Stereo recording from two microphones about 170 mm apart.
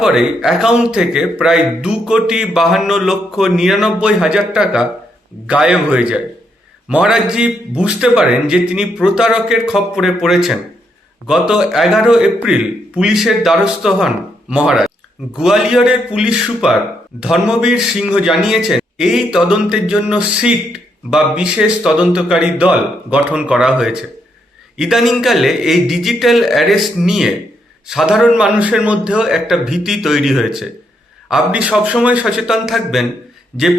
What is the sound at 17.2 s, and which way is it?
A man's voice, 5° right (ahead or behind).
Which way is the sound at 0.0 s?
5° right (ahead or behind).